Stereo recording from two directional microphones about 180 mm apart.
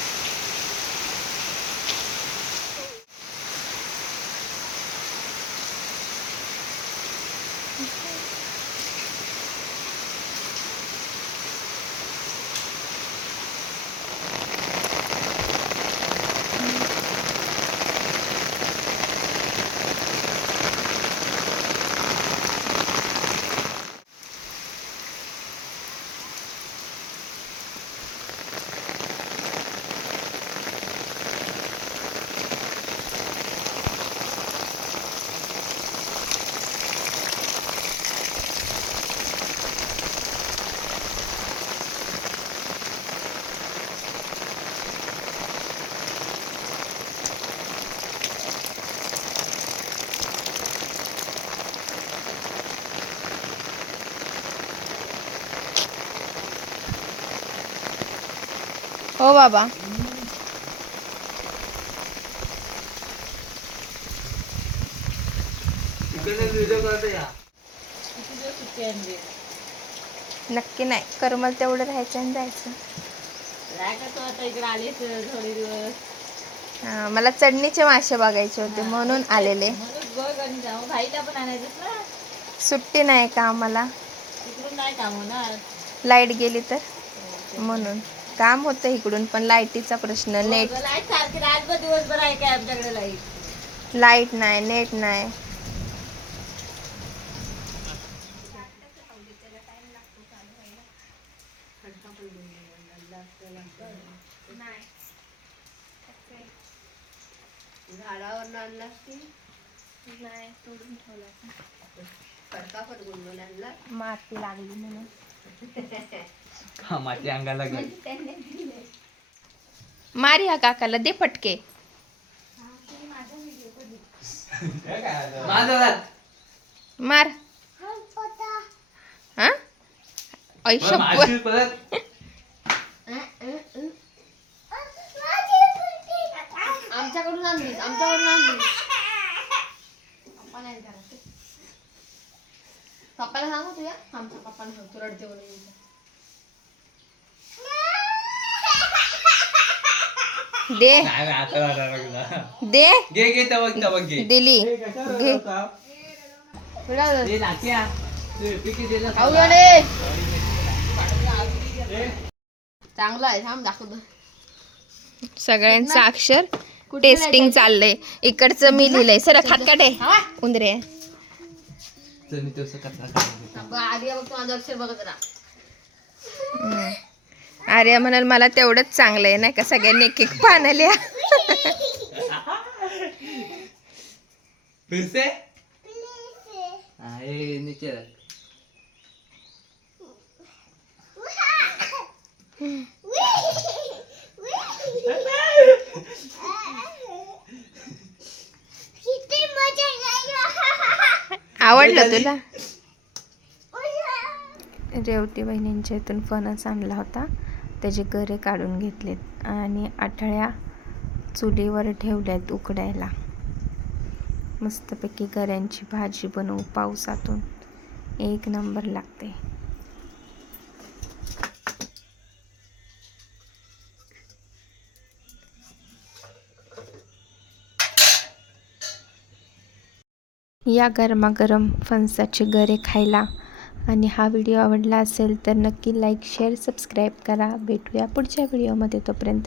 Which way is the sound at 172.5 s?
45° left (ahead or behind).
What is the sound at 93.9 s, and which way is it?
A child's voice, 15° right (ahead or behind).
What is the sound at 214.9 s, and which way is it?
A woman's voice, 20° left (ahead or behind).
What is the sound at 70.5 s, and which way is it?
Speech, 5° right (ahead or behind).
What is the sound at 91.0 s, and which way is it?
Speech, 15° left (ahead or behind).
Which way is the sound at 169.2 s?
30° right (ahead or behind).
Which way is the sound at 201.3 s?
10° right (ahead or behind).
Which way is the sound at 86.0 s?
10° right (ahead or behind).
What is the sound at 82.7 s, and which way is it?
Speech, 20° right (ahead or behind).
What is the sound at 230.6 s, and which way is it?
Speech, 60° left (ahead or behind).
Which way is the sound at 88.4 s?
15° right (ahead or behind).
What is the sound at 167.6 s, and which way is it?
A woman's voice, 25° right (ahead or behind).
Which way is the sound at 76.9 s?
15° right (ahead or behind).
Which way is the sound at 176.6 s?
20° right (ahead or behind).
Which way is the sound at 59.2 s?
40° right (ahead or behind).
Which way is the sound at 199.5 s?
5° left (ahead or behind).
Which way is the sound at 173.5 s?
5° left (ahead or behind).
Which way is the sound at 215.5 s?
20° left (ahead or behind).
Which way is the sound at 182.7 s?
40° right (ahead or behind).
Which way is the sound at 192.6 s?
15° right (ahead or behind).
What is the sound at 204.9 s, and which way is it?
A woman's voice, 25° left (ahead or behind).